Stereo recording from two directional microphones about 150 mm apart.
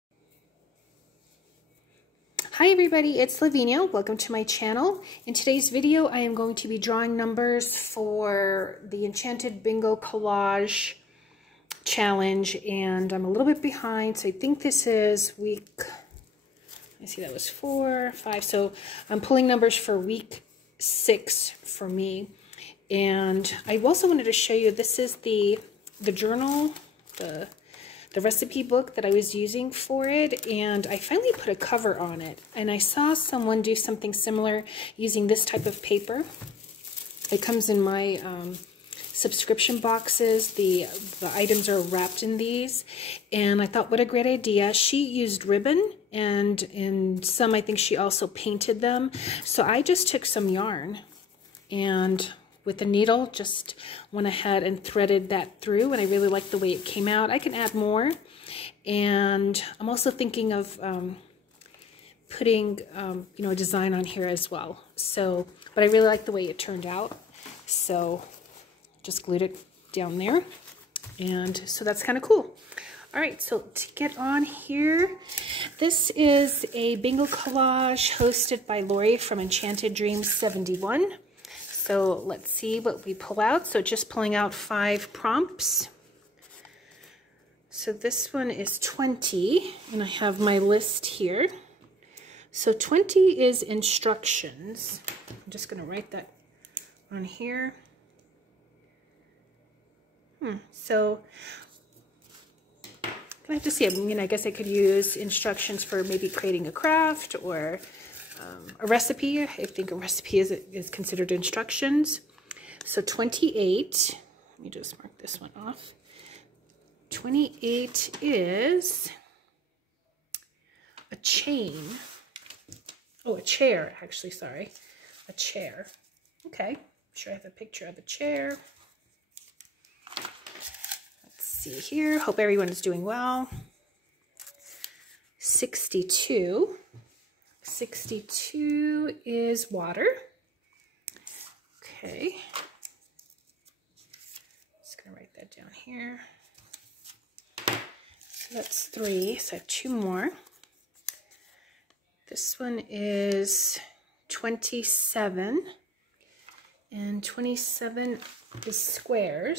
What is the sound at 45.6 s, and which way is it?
Speech, 40° left (ahead or behind).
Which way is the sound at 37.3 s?
30° left (ahead or behind).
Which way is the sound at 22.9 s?
40° left (ahead or behind).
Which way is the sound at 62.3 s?
40° left (ahead or behind).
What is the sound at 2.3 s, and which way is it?
Speech, 30° left (ahead or behind).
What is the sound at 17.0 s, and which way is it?
Speech, 50° left (ahead or behind).